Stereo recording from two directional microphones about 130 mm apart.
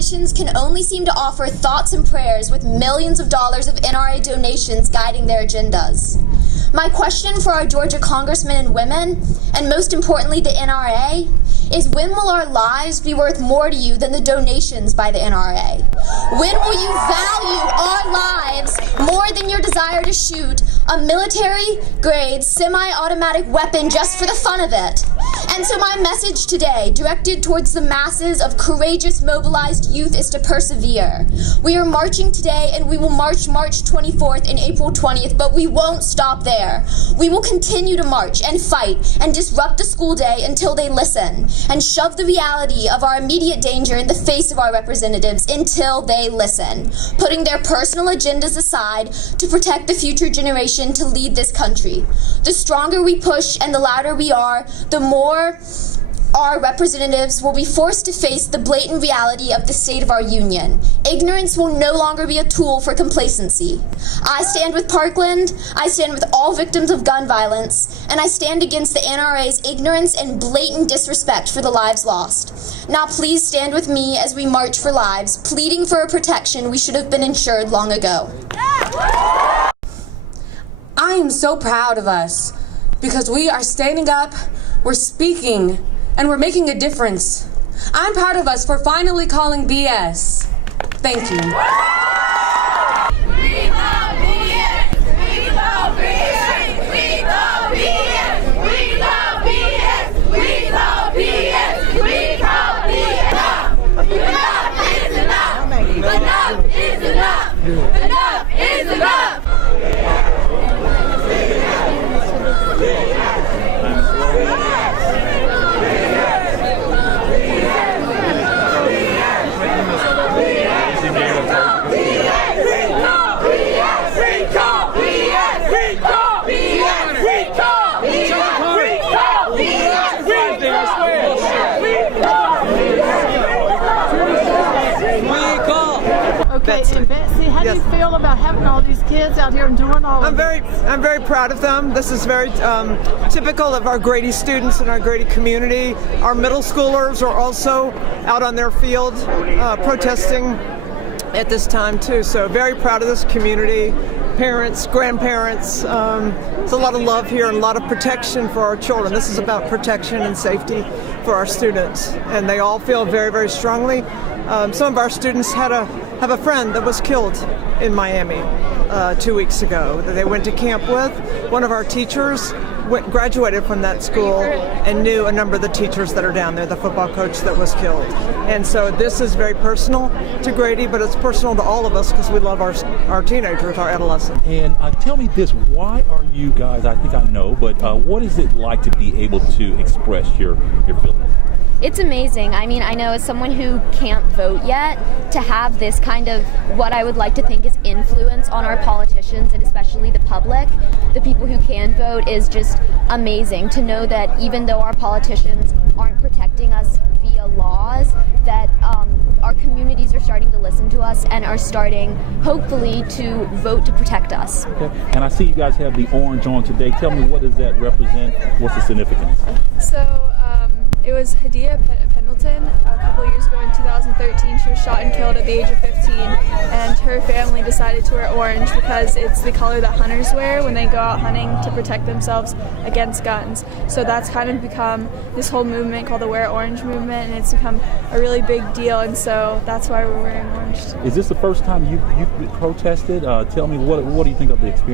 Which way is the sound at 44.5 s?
25° right (ahead or behind).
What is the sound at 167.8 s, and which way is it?
Speech, 25° right (ahead or behind).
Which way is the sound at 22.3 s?
25° right (ahead or behind).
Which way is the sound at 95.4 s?
20° right (ahead or behind).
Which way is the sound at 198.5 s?
15° right (ahead or behind).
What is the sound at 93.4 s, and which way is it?
Crowd, 20° right (ahead or behind).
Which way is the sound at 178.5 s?
30° right (ahead or behind).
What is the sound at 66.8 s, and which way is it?
A woman's voice, 20° right (ahead or behind).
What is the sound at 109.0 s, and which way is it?
Battle cry, 10° right (ahead or behind).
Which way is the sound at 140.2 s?
25° right (ahead or behind).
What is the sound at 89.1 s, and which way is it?
A woman's voice, 25° right (ahead or behind).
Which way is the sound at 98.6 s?
20° right (ahead or behind).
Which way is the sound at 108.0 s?
20° right (ahead or behind).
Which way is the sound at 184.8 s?
45° right (ahead or behind).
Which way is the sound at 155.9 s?
30° right (ahead or behind).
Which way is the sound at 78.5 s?
5° left (ahead or behind).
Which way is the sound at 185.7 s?
60° right (ahead or behind).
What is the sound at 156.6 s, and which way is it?
Speech, 25° right (ahead or behind).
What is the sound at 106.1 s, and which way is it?
Battle cry, 25° right (ahead or behind).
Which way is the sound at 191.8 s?
10° right (ahead or behind).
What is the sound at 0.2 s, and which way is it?
A woman's voice, 20° right (ahead or behind).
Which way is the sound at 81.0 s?
25° right (ahead or behind).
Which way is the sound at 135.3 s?
40° right (ahead or behind).